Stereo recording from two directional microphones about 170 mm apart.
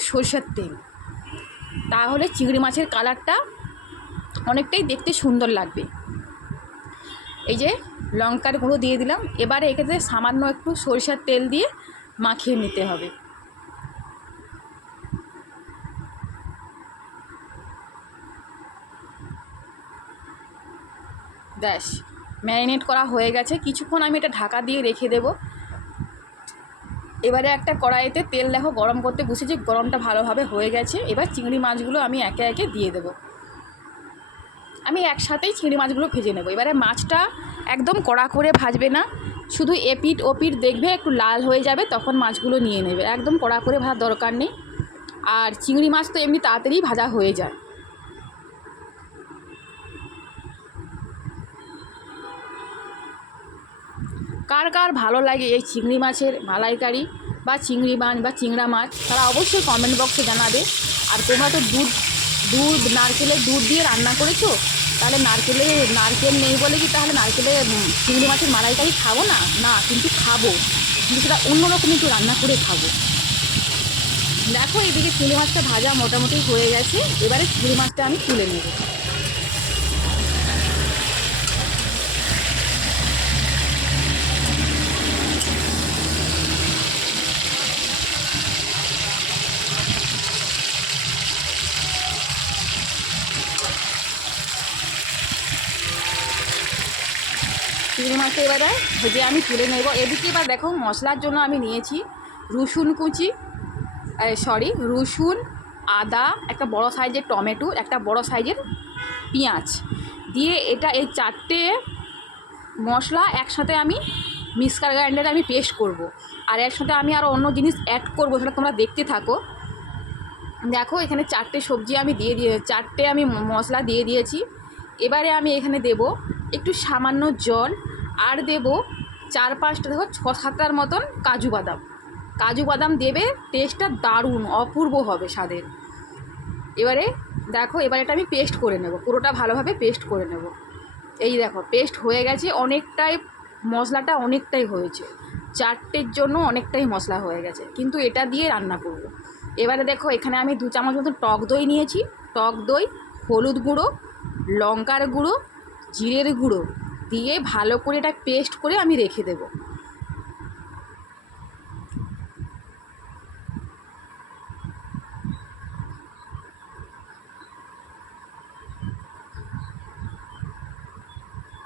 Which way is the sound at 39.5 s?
25° left (ahead or behind).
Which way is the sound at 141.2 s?
25° left (ahead or behind).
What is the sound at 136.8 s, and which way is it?
A woman's voice, 25° left (ahead or behind).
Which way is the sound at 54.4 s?
40° left (ahead or behind).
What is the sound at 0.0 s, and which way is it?
Speech, 35° left (ahead or behind).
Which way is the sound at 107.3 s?
25° left (ahead or behind).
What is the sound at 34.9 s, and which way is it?
A woman's voice, 35° left (ahead or behind).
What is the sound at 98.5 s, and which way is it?
Speech, 30° left (ahead or behind).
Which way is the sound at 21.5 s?
30° left (ahead or behind).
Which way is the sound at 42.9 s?
30° left (ahead or behind).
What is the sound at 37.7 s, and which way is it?
A woman's voice, 70° left (ahead or behind).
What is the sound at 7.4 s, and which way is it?
A woman's voice, 40° left (ahead or behind).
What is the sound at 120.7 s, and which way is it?
A woman's voice, 25° left (ahead or behind).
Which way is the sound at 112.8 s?
25° left (ahead or behind).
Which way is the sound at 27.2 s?
35° left (ahead or behind).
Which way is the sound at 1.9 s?
40° left (ahead or behind).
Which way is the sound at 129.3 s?
25° left (ahead or behind).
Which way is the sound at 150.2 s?
25° left (ahead or behind).